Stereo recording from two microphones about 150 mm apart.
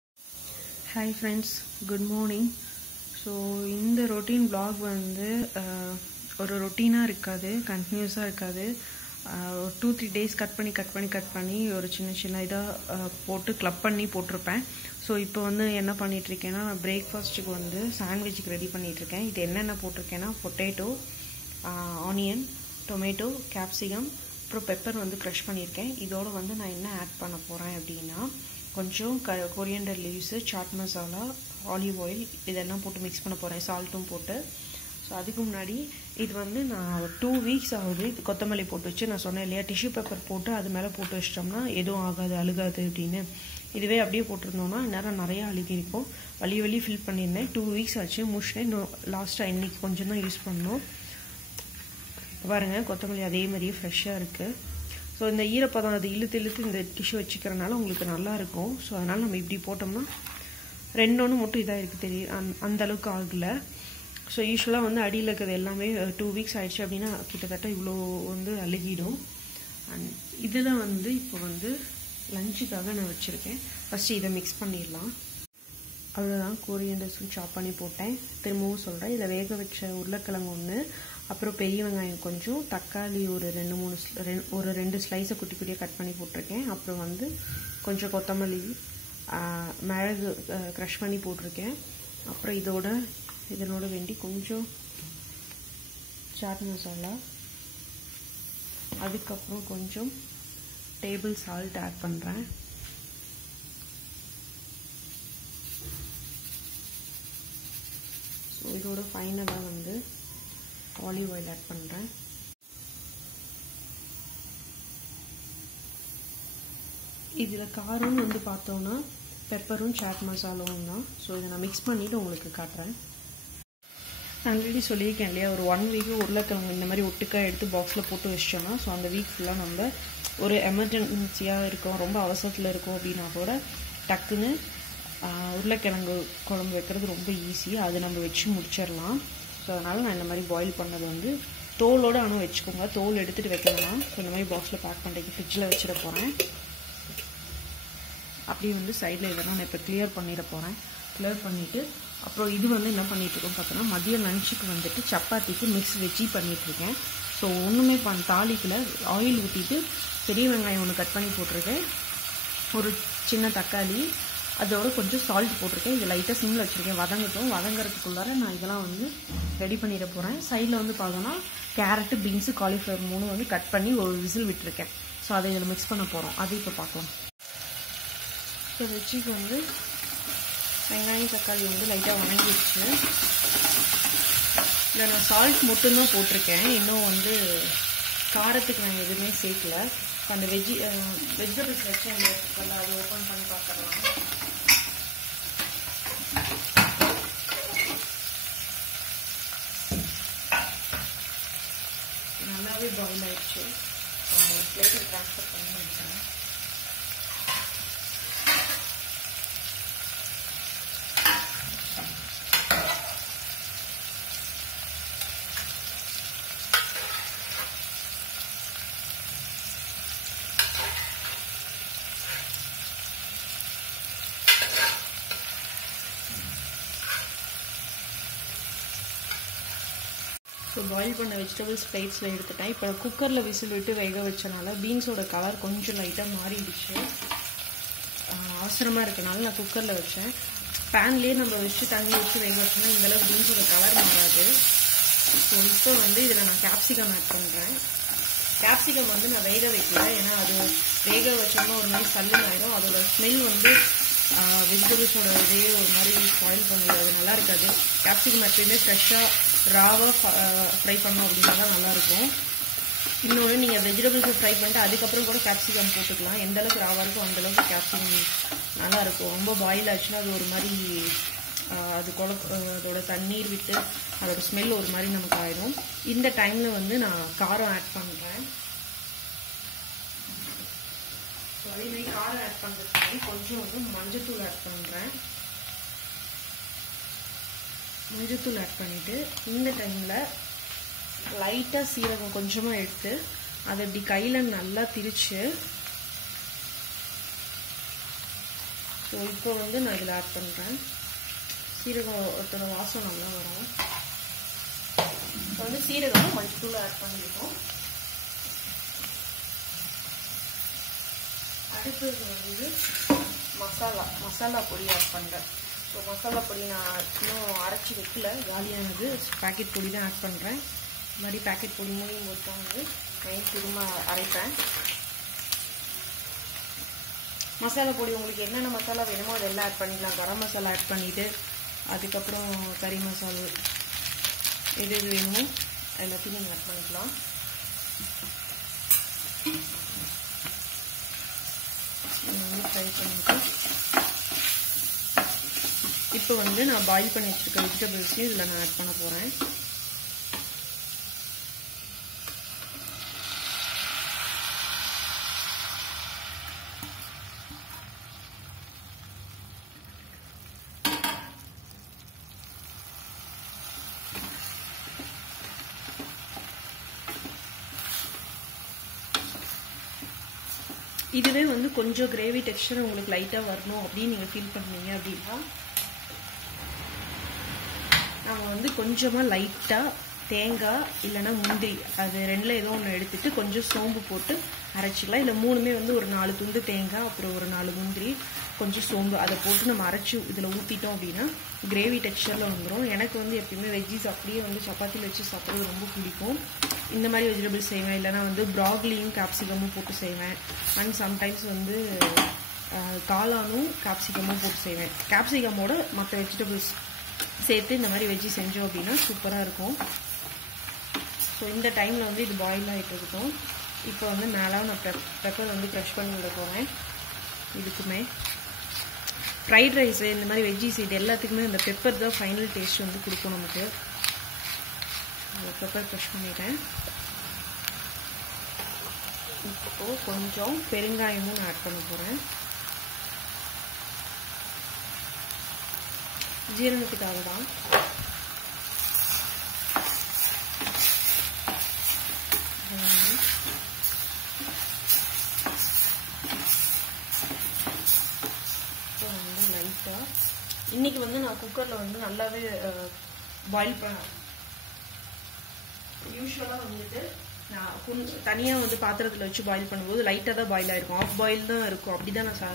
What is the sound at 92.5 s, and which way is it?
Speech, 15° left (ahead or behind).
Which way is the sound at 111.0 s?
25° left (ahead or behind).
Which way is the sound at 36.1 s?
20° left (ahead or behind).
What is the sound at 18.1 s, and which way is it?
Speech, 15° left (ahead or behind).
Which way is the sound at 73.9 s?
5° left (ahead or behind).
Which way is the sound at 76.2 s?
15° left (ahead or behind).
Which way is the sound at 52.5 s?
15° left (ahead or behind).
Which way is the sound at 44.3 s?
20° left (ahead or behind).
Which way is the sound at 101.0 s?
5° right (ahead or behind).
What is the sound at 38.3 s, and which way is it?
Speech, 10° left (ahead or behind).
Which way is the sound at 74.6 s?
20° left (ahead or behind).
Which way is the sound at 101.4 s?
15° left (ahead or behind).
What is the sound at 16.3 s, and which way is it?
Speech, 5° left (ahead or behind).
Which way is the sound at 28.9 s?
10° left (ahead or behind).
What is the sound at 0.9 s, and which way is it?
Speech, centre (ahead or behind).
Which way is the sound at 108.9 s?
30° left (ahead or behind).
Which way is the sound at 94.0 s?
10° right (ahead or behind).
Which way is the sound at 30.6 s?
25° left (ahead or behind).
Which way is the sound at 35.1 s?
Centre (ahead or behind).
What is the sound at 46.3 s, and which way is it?
Speech, 10° left (ahead or behind).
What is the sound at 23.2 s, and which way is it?
Speech, 20° left (ahead or behind).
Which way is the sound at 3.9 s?
Centre (ahead or behind).